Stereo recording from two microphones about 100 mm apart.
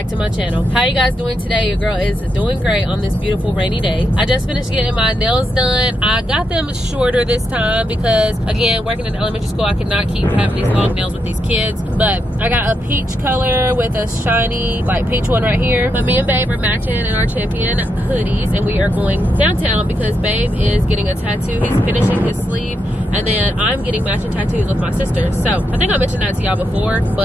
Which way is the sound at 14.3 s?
20° right (ahead or behind).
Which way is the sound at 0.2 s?
10° right (ahead or behind).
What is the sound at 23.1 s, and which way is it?
Speech, 15° right (ahead or behind).